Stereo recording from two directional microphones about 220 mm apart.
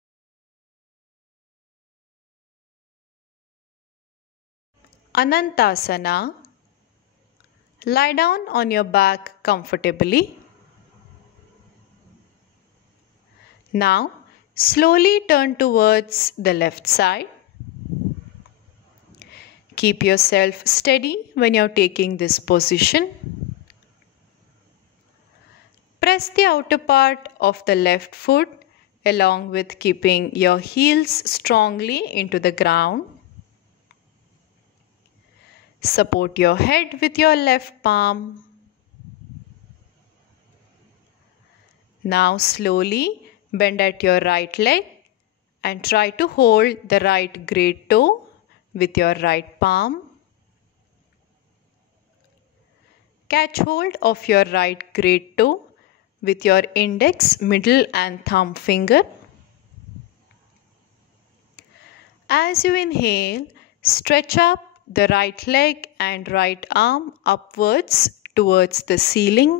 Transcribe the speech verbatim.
Anantasana. Lie down on your back comfortably. Now, slowly turn towards the left side. Keep yourself steady when you're taking this position. Press the outer part of the left foot along with keeping your heels strongly into the ground. Support your head with your left palm. Now slowly bend at your right leg and try to hold the right great toe with your right palm. Catch hold of your right great toe with your index, middle and thumb finger. As you inhale, stretch up the right leg and right arm upwards towards the ceiling.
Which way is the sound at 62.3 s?
45° left (ahead or behind).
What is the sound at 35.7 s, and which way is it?
Speech, 45° left (ahead or behind).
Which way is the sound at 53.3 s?
45° left (ahead or behind).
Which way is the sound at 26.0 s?
45° left (ahead or behind).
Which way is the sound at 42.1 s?
50° left (ahead or behind).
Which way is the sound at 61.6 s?
50° left (ahead or behind).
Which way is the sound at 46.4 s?
45° left (ahead or behind).